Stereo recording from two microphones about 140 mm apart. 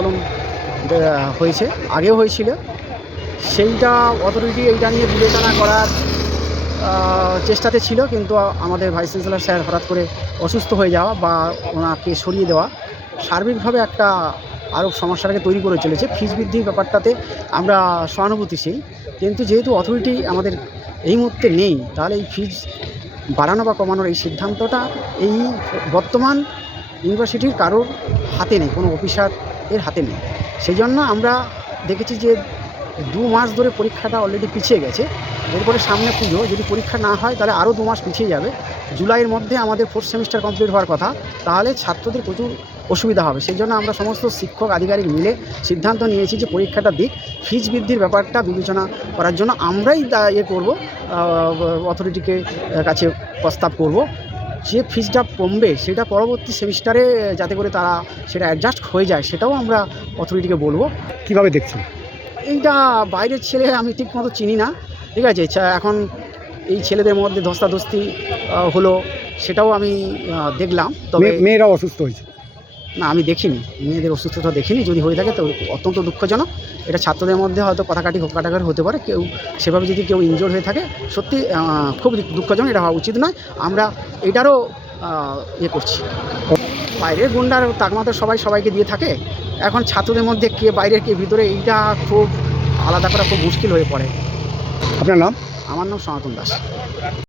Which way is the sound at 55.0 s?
10° right (ahead or behind).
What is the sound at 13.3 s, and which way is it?
Speech, 20° right (ahead or behind).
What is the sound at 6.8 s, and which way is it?
Speech, 20° right (ahead or behind).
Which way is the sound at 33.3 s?
25° right (ahead or behind).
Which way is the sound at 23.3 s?
20° right (ahead or behind).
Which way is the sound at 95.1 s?
20° right (ahead or behind).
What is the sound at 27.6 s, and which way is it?
Speech, 20° right (ahead or behind).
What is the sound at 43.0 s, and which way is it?
Speech, 20° right (ahead or behind).